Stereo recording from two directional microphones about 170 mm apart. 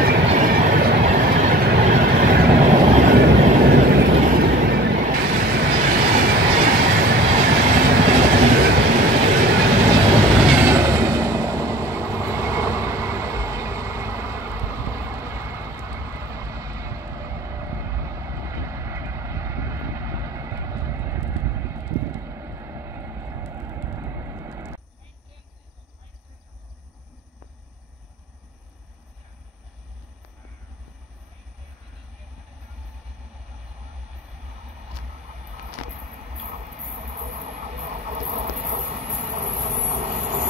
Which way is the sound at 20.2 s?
20° right (ahead or behind).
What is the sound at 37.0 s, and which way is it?
Train, 50° right (ahead or behind).